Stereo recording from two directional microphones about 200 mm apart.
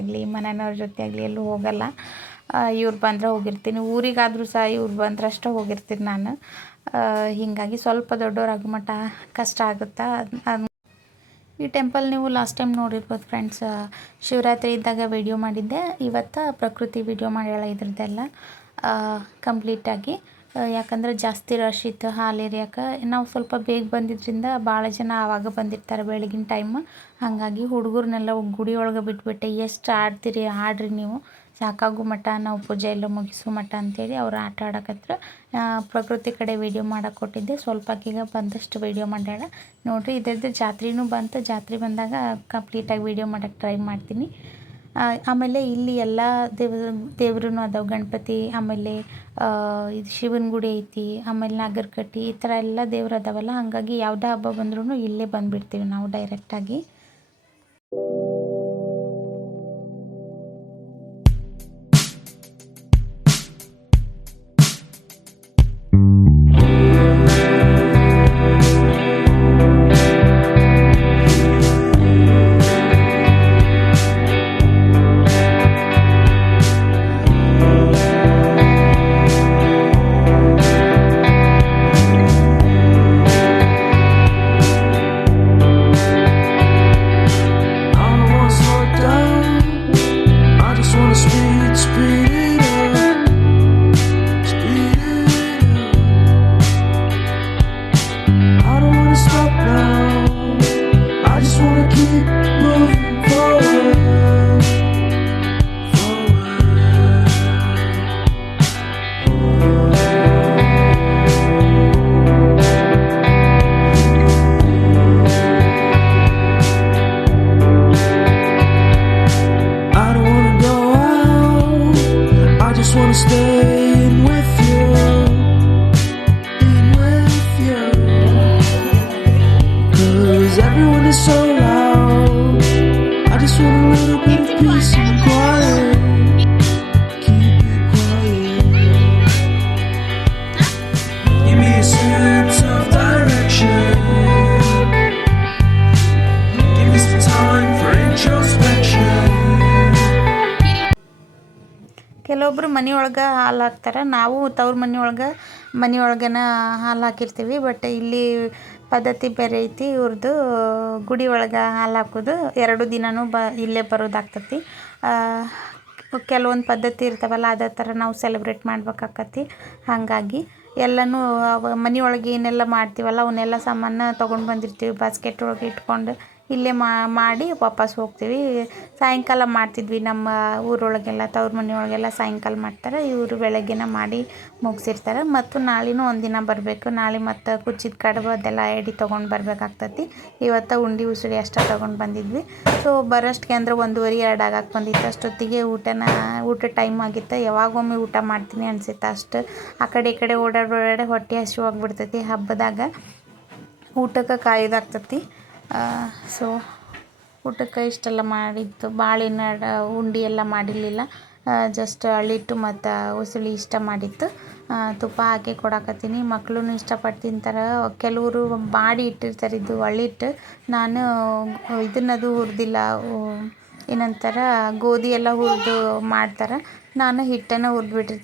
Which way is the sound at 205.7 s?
20° right (ahead or behind).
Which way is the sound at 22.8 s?
10° right (ahead or behind).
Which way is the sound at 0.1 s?
10° right (ahead or behind).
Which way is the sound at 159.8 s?
15° right (ahead or behind).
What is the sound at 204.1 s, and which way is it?
Speech, 15° right (ahead or behind).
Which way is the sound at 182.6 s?
15° right (ahead or behind).